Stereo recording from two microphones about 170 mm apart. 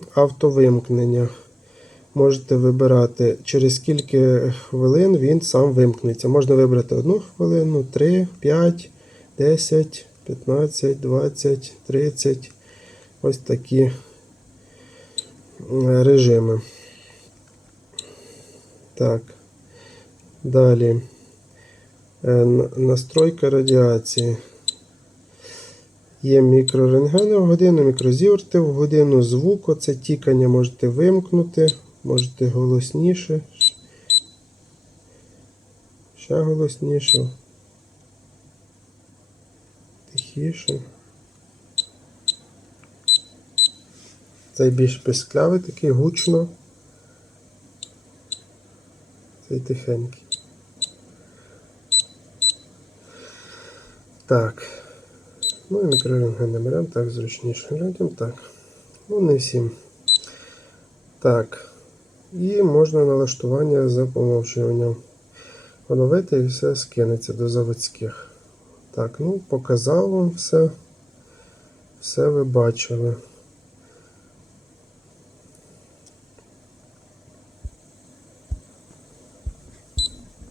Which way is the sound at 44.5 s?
15° left (ahead or behind).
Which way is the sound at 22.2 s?
5° left (ahead or behind).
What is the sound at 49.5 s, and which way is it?
Speech, 15° left (ahead or behind).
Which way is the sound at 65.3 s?
15° left (ahead or behind).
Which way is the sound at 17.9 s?
Centre (ahead or behind).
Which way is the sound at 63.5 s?
5° left (ahead or behind).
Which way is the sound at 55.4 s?
Centre (ahead or behind).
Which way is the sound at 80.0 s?
Centre (ahead or behind).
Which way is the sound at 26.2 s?
5° left (ahead or behind).